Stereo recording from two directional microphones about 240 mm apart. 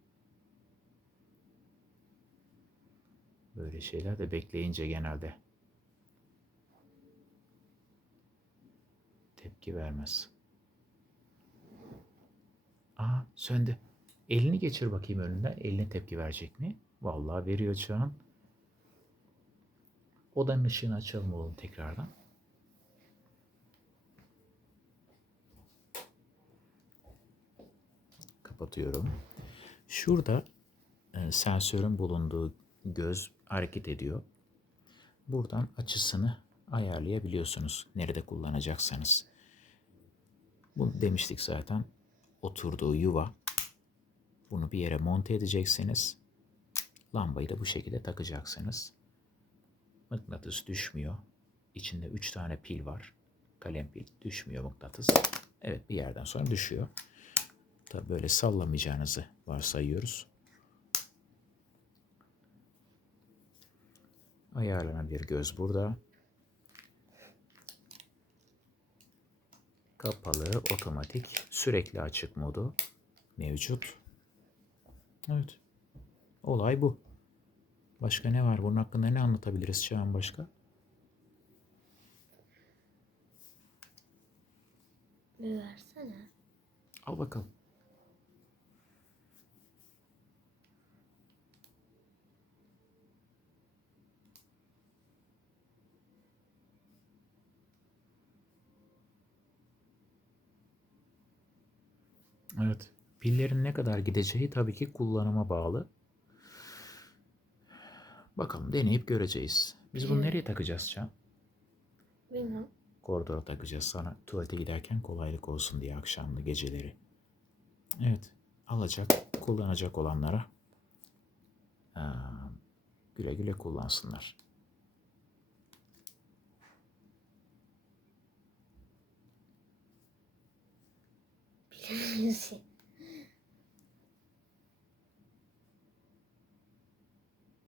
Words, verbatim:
Böyle şeyler de bekleyince genelde tepki vermez. Aa, söndü. Elini geçir bakayım önünden. Eline tepki verecek mi? Vallahi veriyor şu an. Odanın ışığını açalım oğlum tekrardan. Kapatıyorum. Şurada e, sensörün bulunduğu göz hareket ediyor. Buradan açısını ayarlayabiliyorsunuz. Nerede kullanacaksanız. Bunu demiştik zaten. Oturduğu yuva. Bunu bir yere monte edeceksiniz. Lambayı da bu şekilde takacaksınız. Mıknatıs düşmüyor. İçinde üç tane pil var. Kalem pil düşmüyor mıknatıs. Evet, bir yerden sonra düşüyor. Tabii böyle sallamayacağınızı varsayıyoruz. Ayarlanabilir göz burada. Kapalı, otomatik, sürekli açık modu mevcut. Evet. Olay bu. Başka ne var? Bunun hakkında ne anlatabiliriz Çağan başka? Bir versene. Al bakalım. Evet. Pillerin ne kadar gideceği tabii ki kullanıma bağlı. Bakalım, deneyip göreceğiz. Biz bunu nereye takacağız Can? Bilmiyorum. Koridora takacağız. Sana tuvalete giderken kolaylık olsun diye akşamlı geceleri. Evet. Alacak, kullanacak olanlara ee, güle güle kullansınlar. Bilmiyorum.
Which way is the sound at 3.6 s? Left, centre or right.
Centre.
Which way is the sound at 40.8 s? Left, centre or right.
Left.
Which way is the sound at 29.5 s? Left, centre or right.
Left.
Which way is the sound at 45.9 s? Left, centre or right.
Left.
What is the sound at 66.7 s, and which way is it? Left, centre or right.
Chewing, centre.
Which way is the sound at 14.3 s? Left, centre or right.
Centre.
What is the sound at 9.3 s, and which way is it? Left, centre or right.
Speech, centre.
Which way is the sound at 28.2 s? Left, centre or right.
Centre.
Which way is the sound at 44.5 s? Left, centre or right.
Left.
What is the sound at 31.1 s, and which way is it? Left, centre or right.
Speech, left.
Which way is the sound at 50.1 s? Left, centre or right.
Centre.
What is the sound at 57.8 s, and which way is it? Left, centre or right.
Speech, left.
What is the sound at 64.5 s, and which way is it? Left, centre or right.
Speech, centre.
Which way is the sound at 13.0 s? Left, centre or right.
Centre.